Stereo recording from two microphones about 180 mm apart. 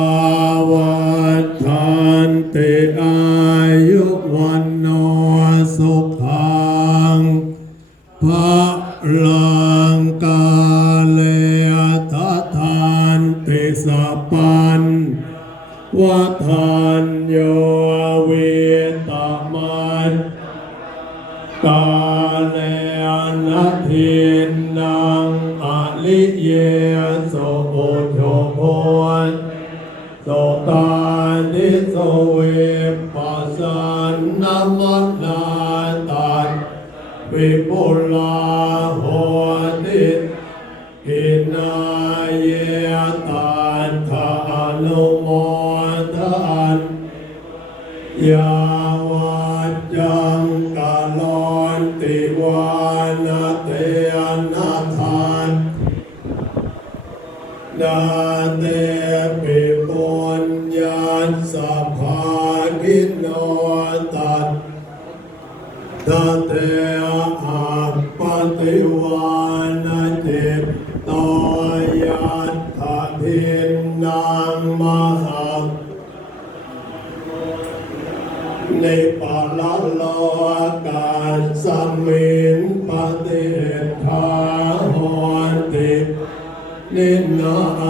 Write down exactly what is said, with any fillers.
วัฏฐานติอายุวันโนสุขังภะลังกาเลทัฏฐานติสัพพันวัฏฐานโยวิตามันกาเลนะทินนังอลิเยโสโอโชโพนโสกานิโสเวปัสสนะมะนาตันวิปุลาโหติอินาเยตันทานุโมทันยาวัจจังกาลอนติวานาเตนะทานนาเตปิปุญญาสัพพานิโนตัสตเตอะปฏิวานาจิตโตยัตถะทินนังมหังในปาลโลกาสัมมินปฏิเทาโหตินินา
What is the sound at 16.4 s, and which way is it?
Mantra, 35° right (ahead or behind).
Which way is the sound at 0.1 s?
5° left (ahead or behind).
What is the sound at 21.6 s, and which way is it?
Mantra, 25° right (ahead or behind).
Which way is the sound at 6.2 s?
55° right (ahead or behind).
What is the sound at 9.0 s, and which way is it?
Mantra, 55° right (ahead or behind).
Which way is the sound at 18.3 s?
30° right (ahead or behind).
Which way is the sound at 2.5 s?
65° right (ahead or behind).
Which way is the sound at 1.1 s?
60° right (ahead or behind).